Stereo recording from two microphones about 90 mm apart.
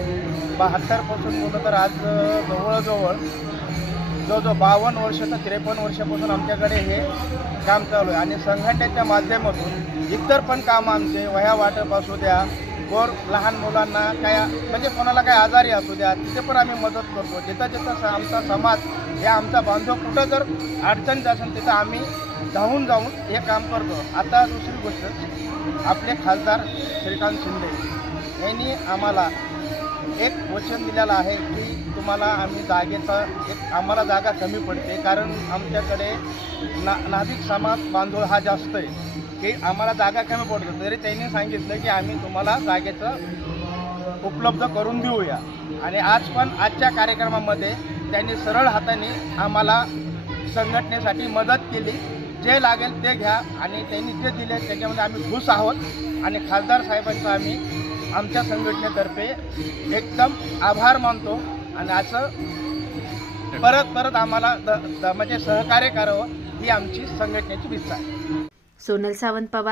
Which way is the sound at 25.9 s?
50° left (ahead or behind).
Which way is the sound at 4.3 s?
45° left (ahead or behind).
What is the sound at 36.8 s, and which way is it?
Speech, 45° left (ahead or behind).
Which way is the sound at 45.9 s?
55° left (ahead or behind).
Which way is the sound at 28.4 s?
50° left (ahead or behind).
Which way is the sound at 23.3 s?
45° left (ahead or behind).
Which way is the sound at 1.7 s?
40° left (ahead or behind).